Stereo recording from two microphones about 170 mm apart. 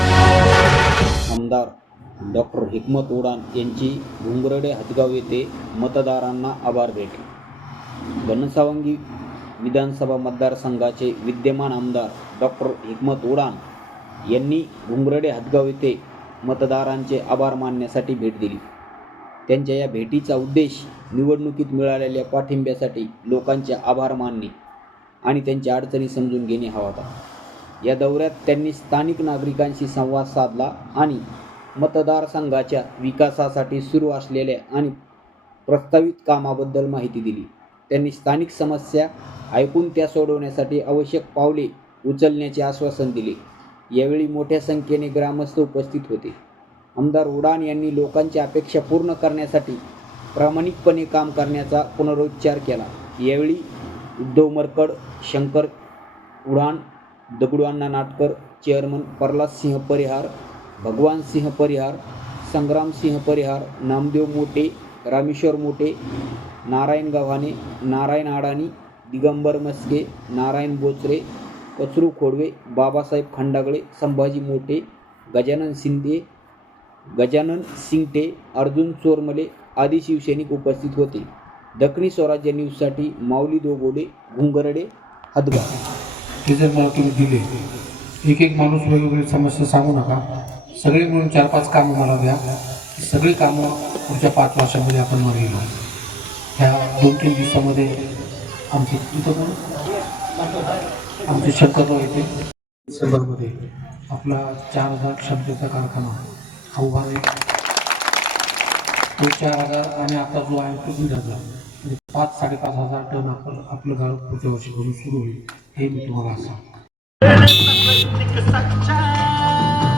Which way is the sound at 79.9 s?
35° right (ahead or behind).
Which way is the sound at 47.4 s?
35° right (ahead or behind).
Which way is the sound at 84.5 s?
30° right (ahead or behind).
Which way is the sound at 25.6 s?
35° right (ahead or behind).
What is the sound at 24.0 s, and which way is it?
Speech, 30° right (ahead or behind).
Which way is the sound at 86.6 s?
55° right (ahead or behind).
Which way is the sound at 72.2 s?
35° right (ahead or behind).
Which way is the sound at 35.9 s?
35° right (ahead or behind).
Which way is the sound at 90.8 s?
55° right (ahead or behind).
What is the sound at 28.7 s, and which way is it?
Speech, 35° right (ahead or behind).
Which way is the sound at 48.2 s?
35° right (ahead or behind).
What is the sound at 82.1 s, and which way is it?
Speech, 35° right (ahead or behind).